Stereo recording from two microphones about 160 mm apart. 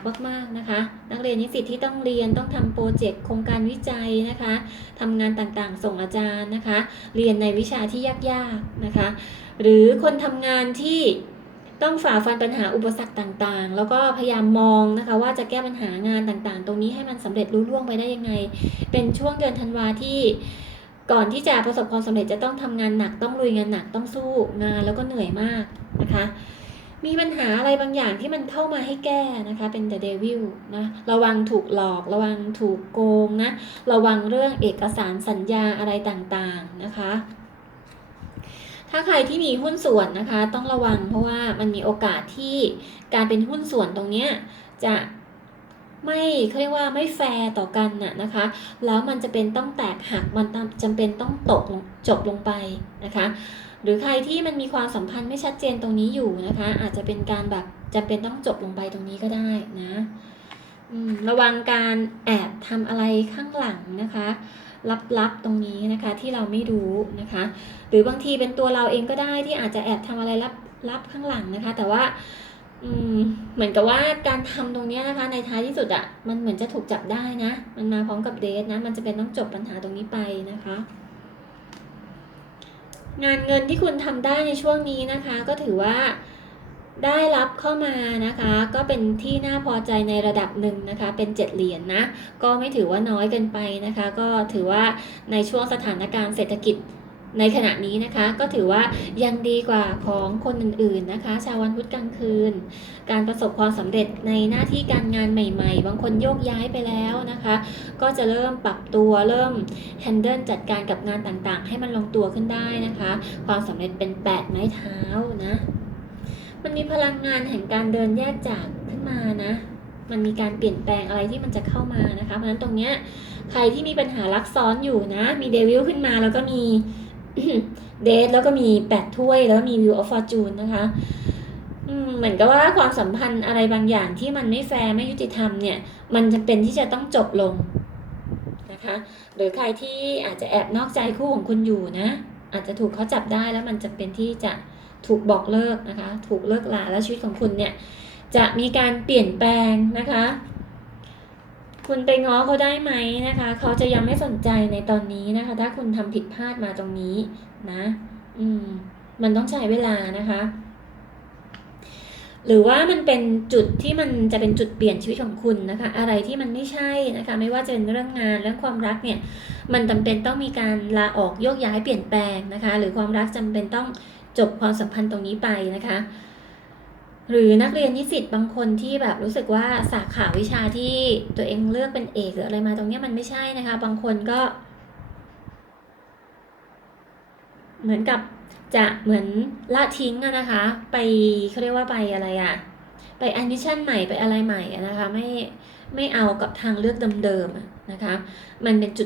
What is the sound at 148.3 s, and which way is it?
A woman's voice, 35° right (ahead or behind).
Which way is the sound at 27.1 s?
40° right (ahead or behind).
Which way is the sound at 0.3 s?
35° right (ahead or behind).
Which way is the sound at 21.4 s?
35° right (ahead or behind).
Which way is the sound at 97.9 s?
40° right (ahead or behind).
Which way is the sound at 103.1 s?
40° right (ahead or behind).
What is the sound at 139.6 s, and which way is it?
A woman's voice, centre (ahead or behind).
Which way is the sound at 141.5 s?
35° right (ahead or behind).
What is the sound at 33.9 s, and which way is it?
A woman's voice, 35° right (ahead or behind).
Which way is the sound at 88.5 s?
40° right (ahead or behind).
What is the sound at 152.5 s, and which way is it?
A woman's voice, 40° right (ahead or behind).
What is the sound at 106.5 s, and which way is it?
A woman's voice, 40° right (ahead or behind).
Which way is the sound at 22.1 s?
40° right (ahead or behind).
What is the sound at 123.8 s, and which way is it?
A woman's voice, 35° right (ahead or behind).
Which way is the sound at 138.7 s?
35° right (ahead or behind).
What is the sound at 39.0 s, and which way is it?
A woman's voice, 40° right (ahead or behind).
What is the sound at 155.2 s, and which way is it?
A woman's voice, 30° right (ahead or behind).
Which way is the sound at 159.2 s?
35° right (ahead or behind).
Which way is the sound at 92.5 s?
40° right (ahead or behind).